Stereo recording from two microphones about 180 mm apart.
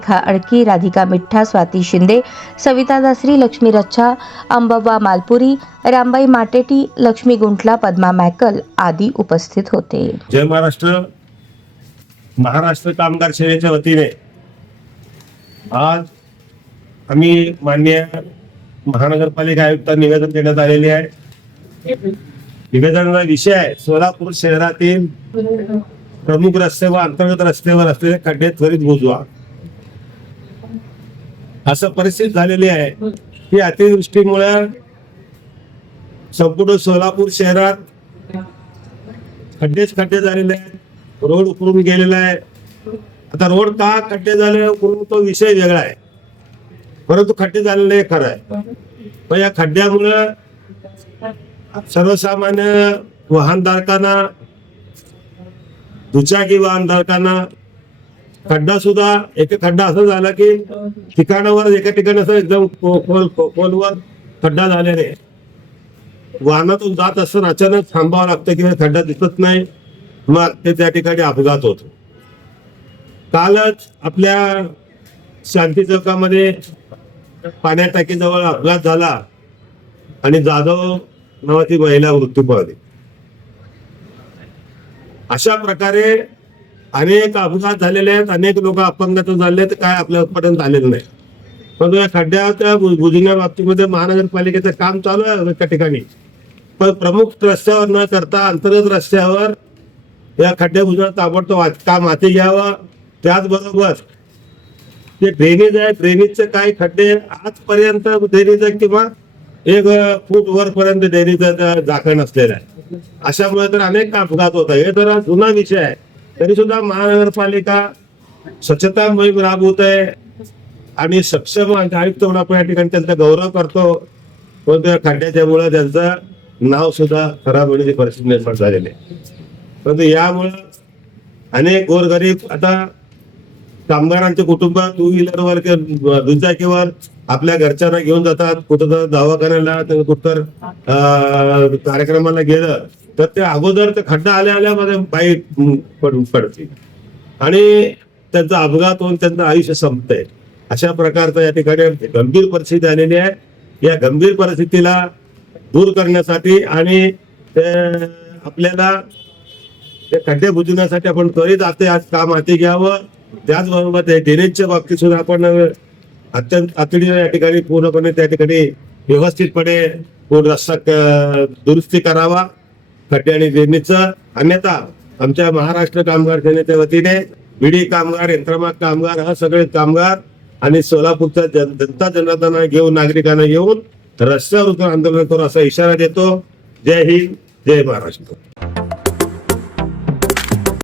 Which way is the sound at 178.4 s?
30° right (ahead or behind).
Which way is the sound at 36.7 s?
35° right (ahead or behind).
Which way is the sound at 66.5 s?
35° right (ahead or behind).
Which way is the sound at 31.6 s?
30° right (ahead or behind).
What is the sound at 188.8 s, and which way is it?
Music, centre (ahead or behind).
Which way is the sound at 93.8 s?
30° right (ahead or behind).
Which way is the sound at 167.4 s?
40° right (ahead or behind).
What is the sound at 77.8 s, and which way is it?
A man's voice, 35° right (ahead or behind).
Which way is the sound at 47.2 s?
30° right (ahead or behind).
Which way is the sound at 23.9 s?
25° right (ahead or behind).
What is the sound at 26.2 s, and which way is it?
Speech, 35° right (ahead or behind).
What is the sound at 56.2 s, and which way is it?
Speech, 35° right (ahead or behind).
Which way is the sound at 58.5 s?
35° right (ahead or behind).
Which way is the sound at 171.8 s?
30° right (ahead or behind).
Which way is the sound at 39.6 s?
30° right (ahead or behind).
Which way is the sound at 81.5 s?
40° right (ahead or behind).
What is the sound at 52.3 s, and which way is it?
Speech, 30° right (ahead or behind).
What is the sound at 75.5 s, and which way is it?
A man's voice, 35° right (ahead or behind).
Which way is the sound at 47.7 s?
30° right (ahead or behind).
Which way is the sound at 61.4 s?
35° right (ahead or behind).